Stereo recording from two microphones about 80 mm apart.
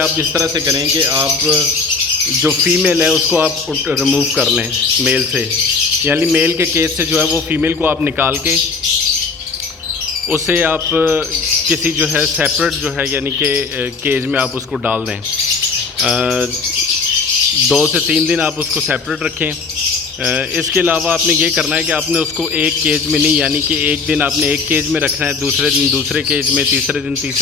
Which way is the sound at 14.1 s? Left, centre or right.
Centre.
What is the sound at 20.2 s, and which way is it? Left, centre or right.
Speech, centre.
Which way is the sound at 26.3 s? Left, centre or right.
Centre.